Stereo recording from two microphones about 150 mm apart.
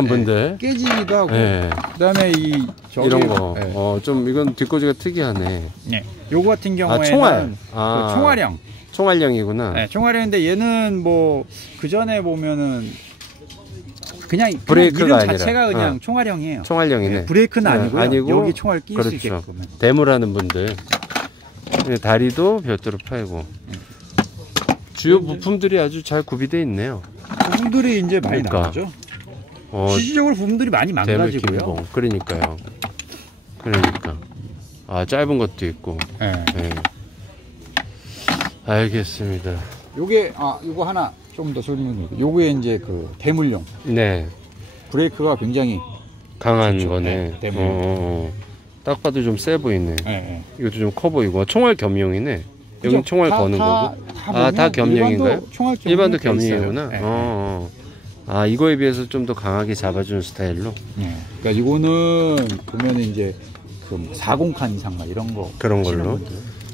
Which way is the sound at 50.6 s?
10° right (ahead or behind).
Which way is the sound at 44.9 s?
25° right (ahead or behind).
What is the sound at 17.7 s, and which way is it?
Speech, 20° left (ahead or behind).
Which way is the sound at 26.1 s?
15° left (ahead or behind).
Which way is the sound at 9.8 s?
90° right.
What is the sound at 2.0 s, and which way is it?
Speech, 90° right.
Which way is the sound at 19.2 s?
80° right.